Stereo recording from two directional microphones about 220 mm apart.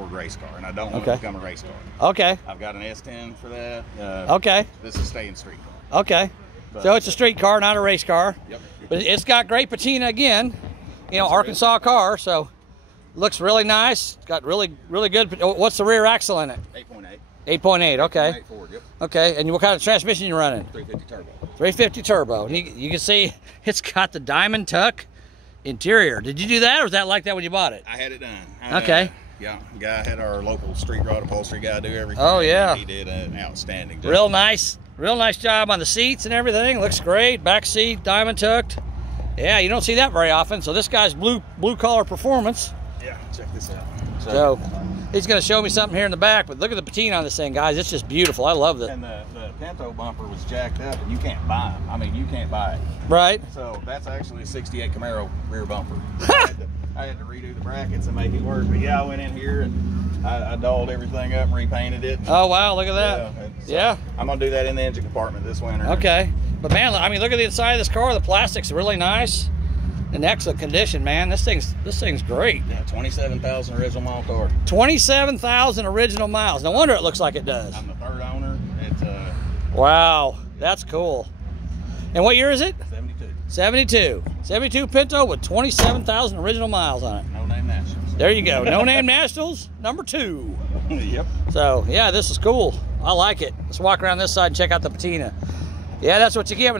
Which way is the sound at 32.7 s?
35° right (ahead or behind).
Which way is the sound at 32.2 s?
5° right (ahead or behind).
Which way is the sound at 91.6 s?
10° right (ahead or behind).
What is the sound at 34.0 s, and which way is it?
Speech, centre (ahead or behind).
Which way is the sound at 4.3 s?
10° right (ahead or behind).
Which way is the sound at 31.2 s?
40° right (ahead or behind).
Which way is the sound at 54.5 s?
10° left (ahead or behind).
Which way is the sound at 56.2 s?
10° right (ahead or behind).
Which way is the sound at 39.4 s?
5° right (ahead or behind).